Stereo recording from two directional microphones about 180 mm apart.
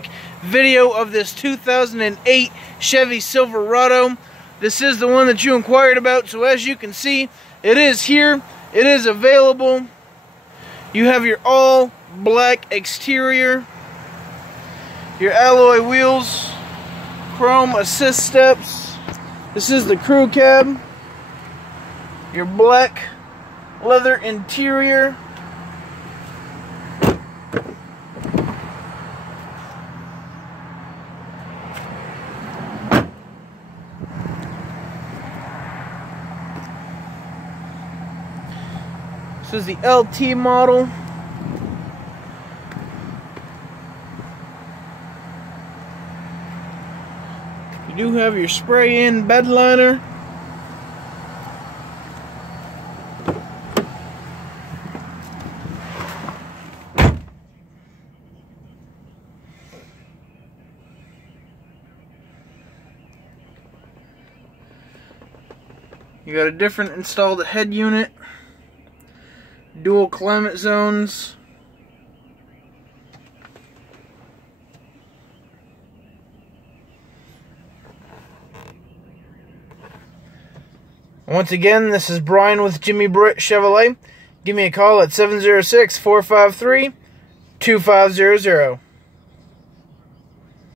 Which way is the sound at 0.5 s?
Centre (ahead or behind).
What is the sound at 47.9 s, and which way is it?
Speech, 40° right (ahead or behind).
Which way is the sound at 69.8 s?
20° right (ahead or behind).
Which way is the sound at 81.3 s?
15° right (ahead or behind).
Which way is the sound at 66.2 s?
15° right (ahead or behind).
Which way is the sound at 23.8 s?
5° left (ahead or behind).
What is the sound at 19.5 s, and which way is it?
Speech, 25° left (ahead or behind).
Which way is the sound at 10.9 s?
Centre (ahead or behind).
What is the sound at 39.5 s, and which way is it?
Speech, 15° right (ahead or behind).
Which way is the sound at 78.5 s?
30° left (ahead or behind).